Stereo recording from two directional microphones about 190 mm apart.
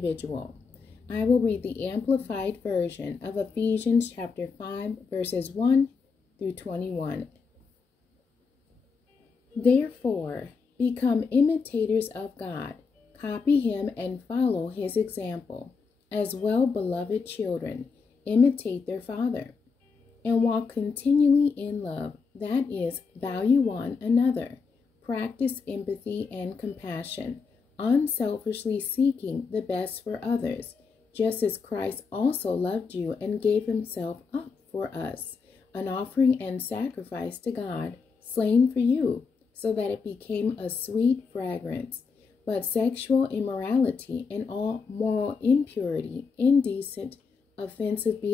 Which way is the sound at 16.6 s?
30° left (ahead or behind).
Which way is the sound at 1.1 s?
10° left (ahead or behind).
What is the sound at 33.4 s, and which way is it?
A woman's voice, 5° left (ahead or behind).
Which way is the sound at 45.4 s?
10° left (ahead or behind).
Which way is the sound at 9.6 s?
10° left (ahead or behind).